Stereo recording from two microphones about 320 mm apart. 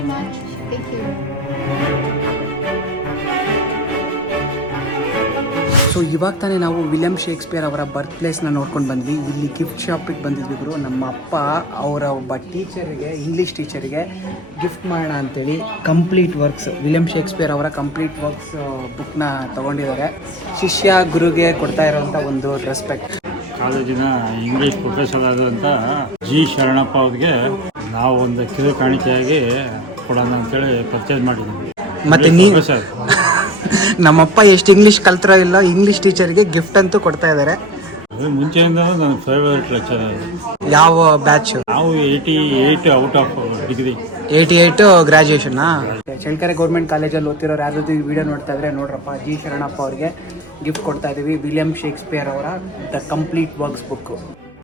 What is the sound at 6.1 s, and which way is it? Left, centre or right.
Speech, centre.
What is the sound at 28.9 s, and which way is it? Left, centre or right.
A man's voice, centre.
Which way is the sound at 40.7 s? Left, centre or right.
Centre.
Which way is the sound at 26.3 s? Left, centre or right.
Right.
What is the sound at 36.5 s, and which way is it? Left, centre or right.
A man's voice, centre.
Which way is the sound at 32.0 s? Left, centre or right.
Centre.